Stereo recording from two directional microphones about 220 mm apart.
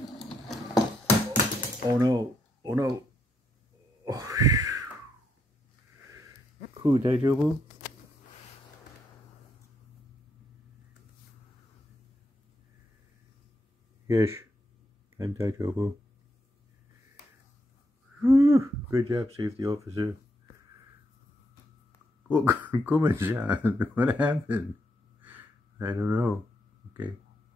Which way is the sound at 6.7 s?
20° right (ahead or behind).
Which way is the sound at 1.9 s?
15° right (ahead or behind).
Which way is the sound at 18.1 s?
10° right (ahead or behind).